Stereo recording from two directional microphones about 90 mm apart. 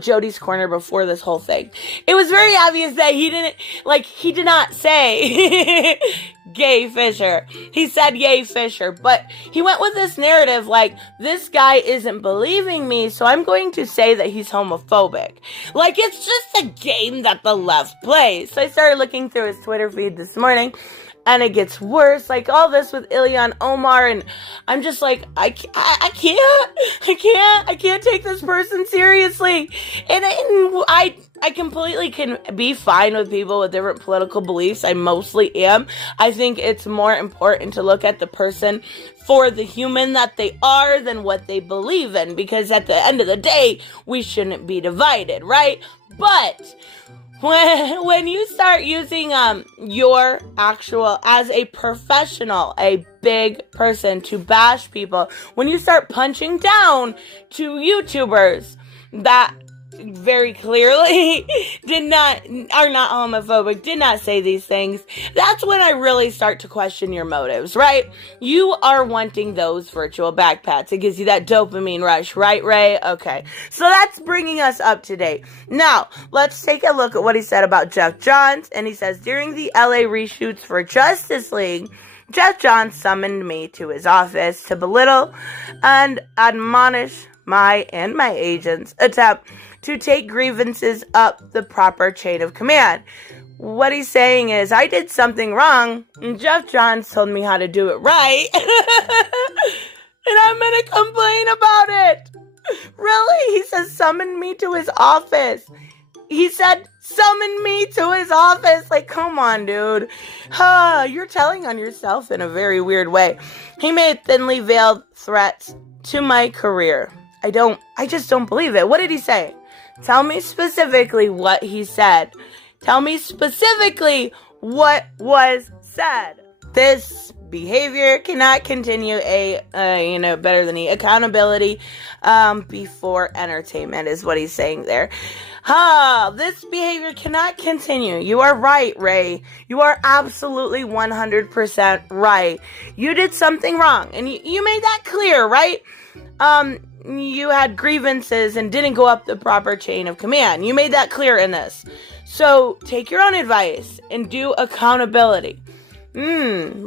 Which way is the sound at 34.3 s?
60° left (ahead or behind).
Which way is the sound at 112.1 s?
70° left (ahead or behind).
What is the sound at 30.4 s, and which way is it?
A woman's voice, 45° left (ahead or behind).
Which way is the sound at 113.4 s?
35° left (ahead or behind).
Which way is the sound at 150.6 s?
50° left (ahead or behind).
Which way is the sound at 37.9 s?
80° left.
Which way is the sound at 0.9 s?
90° left.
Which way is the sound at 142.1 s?
45° left (ahead or behind).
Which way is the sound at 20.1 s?
25° left (ahead or behind).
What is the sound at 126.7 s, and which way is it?
Speech, 45° left (ahead or behind).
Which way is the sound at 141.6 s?
55° left (ahead or behind).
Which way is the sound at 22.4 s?
40° left (ahead or behind).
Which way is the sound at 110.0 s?
65° left (ahead or behind).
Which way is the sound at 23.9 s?
45° left (ahead or behind).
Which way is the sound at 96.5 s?
20° left (ahead or behind).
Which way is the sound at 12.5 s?
45° left (ahead or behind).